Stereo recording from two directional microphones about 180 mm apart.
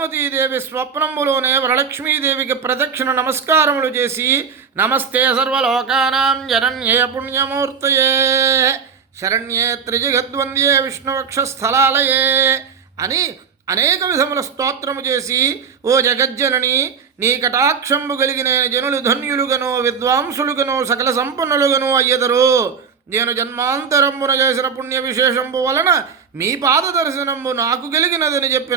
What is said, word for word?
పార్వతీదేవి స్వప్నంలోనే వరలక్ష్మీదేవికి ప్రదక్షిణ నమస్కారములు చేసి నమస్తే సర్వలోకానాం జనన్యే పుణ్యమూర్తయే శరణ్యే త్రిజగద్వంద్యే విష్ణువక్షస్థలాలయే అని అనేక విధముల స్తోత్రము చేసి, ఓ జగజ్జనని, నీ కటాక్షంబు కలిగిన జనులు ధన్యులుగనో విద్వాంసులుగనో సకల సంపన్నులుగనో అయ్యెదరు. నేను జన్మాంతరంబున చేసిన పుణ్య విశేషంబు వలన మీ పాద దర్శనంబు నాకు కలిగినదని చెప్పిన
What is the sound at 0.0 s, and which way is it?
Speech, 15° right (ahead or behind).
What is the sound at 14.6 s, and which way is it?
Speech, 15° right (ahead or behind).